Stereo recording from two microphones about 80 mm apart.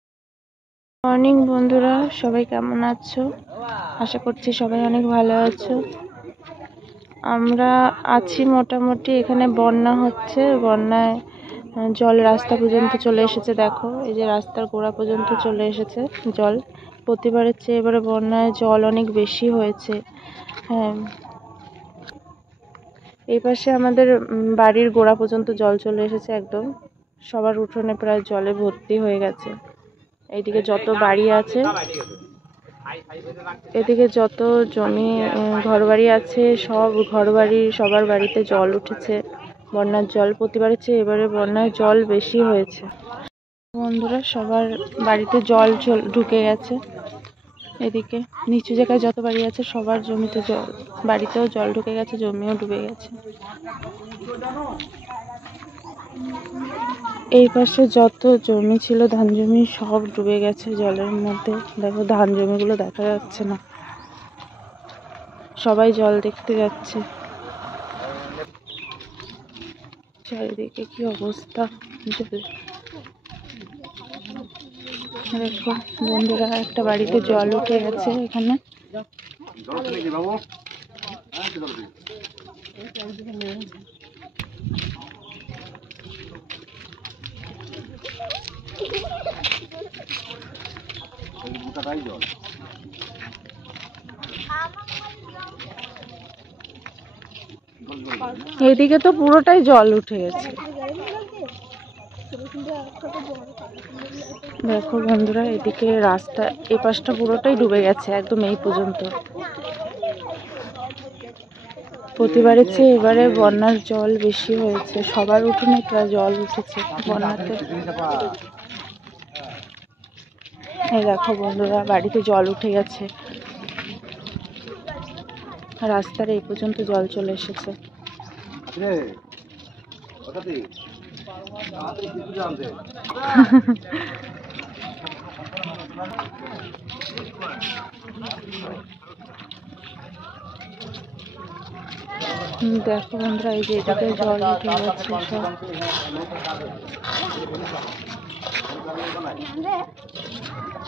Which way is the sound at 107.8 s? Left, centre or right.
Centre.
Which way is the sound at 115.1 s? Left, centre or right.
Centre.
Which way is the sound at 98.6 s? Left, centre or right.
Centre.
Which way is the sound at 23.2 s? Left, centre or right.
Centre.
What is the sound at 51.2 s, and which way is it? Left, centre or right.
Speech, centre.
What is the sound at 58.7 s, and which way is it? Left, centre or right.
Speech, left.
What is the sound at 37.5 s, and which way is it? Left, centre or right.
Speech, centre.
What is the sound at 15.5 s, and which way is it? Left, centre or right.
Speech, centre.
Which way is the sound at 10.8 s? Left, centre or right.
Centre.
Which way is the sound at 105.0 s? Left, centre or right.
Centre.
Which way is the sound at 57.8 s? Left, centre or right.
Left.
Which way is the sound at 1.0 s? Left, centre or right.
Centre.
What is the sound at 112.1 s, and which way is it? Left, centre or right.
Speech, centre.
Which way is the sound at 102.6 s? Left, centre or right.
Right.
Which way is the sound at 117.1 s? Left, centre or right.
Centre.